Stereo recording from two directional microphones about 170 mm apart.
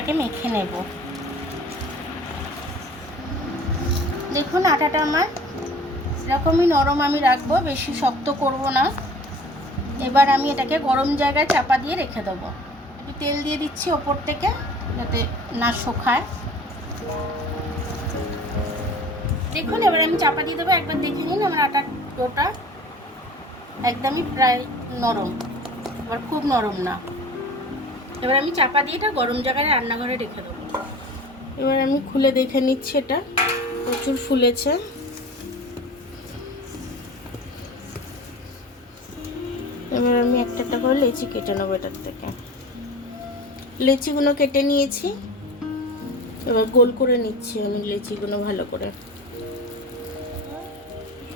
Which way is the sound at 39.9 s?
50° left (ahead or behind).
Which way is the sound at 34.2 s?
80° left.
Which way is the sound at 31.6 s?
60° left (ahead or behind).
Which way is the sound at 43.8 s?
60° left (ahead or behind).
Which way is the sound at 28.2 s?
35° right (ahead or behind).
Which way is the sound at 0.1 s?
15° right (ahead or behind).